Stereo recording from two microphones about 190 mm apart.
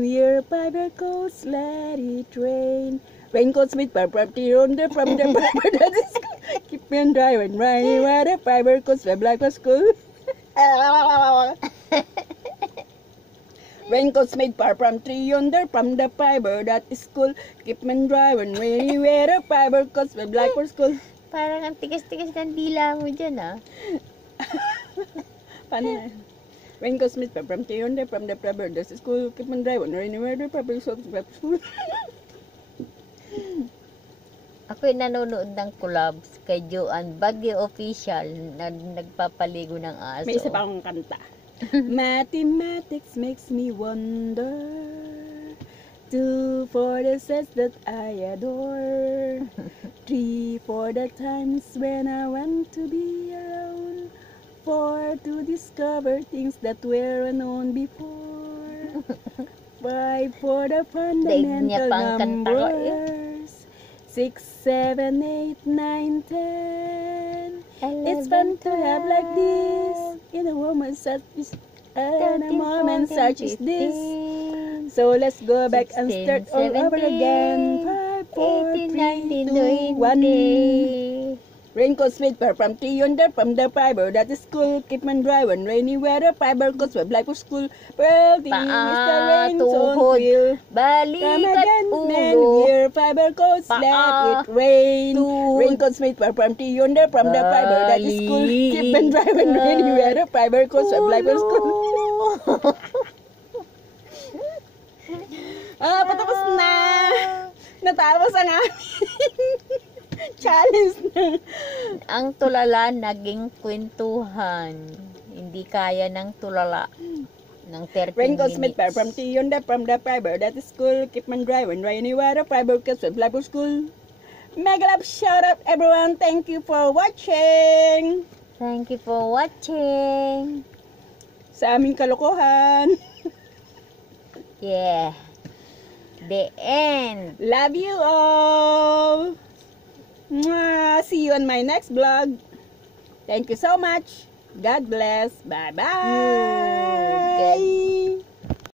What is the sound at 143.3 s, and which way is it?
Speech, 15° left (ahead or behind).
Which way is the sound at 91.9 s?
15° left (ahead or behind).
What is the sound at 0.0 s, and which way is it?
Speech, 10° left (ahead or behind).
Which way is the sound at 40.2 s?
15° left (ahead or behind).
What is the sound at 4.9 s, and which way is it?
Speech, 20° left (ahead or behind).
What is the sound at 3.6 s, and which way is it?
Speech, 10° left (ahead or behind).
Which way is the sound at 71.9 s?
15° left (ahead or behind).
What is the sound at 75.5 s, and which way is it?
Female singing, 25° left (ahead or behind).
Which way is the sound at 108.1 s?
20° left (ahead or behind).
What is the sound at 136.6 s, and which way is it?
A child's voice, 5° right (ahead or behind).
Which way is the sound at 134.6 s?
10° right (ahead or behind).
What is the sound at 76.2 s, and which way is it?
Speech, 15° left (ahead or behind).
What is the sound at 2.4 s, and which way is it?
Speech, 25° left (ahead or behind).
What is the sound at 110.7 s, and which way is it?
Speech, 15° left (ahead or behind).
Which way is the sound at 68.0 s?
15° left (ahead or behind).